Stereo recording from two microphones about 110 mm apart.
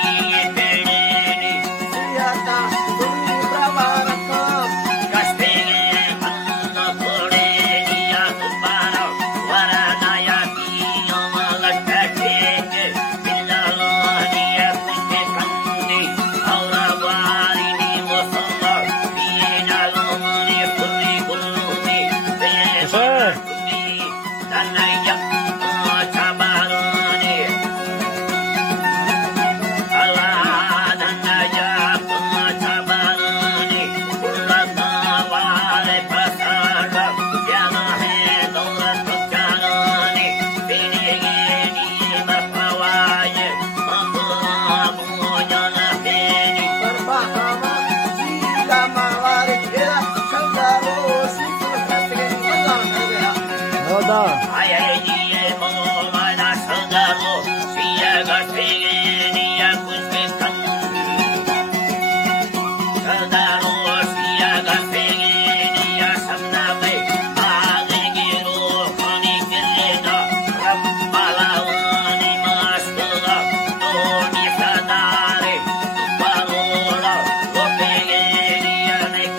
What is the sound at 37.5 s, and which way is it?
Music, 25° left (ahead or behind).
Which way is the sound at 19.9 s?
25° left (ahead or behind).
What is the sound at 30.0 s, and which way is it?
Music, 25° left (ahead or behind).